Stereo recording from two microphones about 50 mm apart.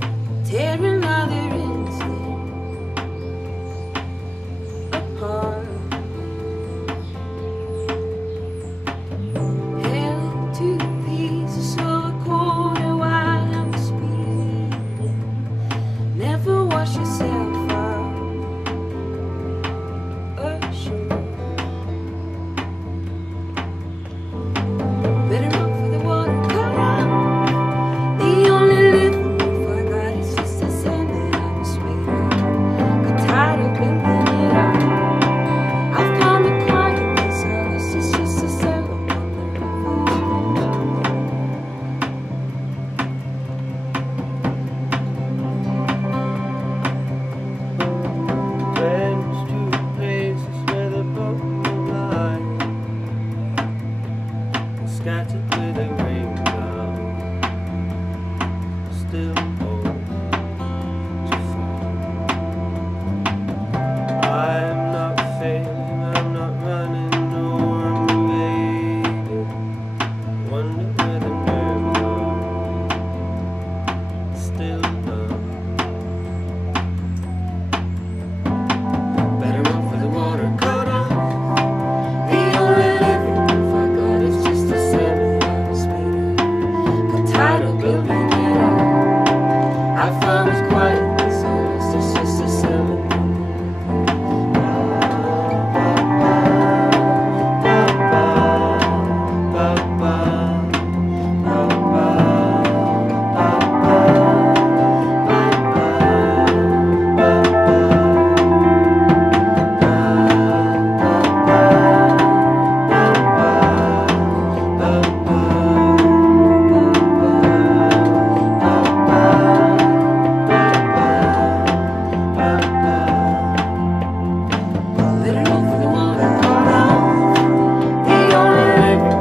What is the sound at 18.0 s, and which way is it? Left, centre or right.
Music, centre.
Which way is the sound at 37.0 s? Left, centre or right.
Right.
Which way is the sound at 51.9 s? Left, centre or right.
Centre.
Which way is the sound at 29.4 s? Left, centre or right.
Centre.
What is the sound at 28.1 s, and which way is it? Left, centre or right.
Music, centre.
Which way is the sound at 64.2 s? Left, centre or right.
Centre.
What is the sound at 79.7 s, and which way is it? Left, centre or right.
Music, centre.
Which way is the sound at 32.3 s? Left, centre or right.
Right.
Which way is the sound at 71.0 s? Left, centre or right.
Centre.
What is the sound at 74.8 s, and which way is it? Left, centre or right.
Music, right.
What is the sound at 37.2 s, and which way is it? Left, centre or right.
Music, centre.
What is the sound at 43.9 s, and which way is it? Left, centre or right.
Music, right.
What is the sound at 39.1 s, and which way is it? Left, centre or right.
Music, right.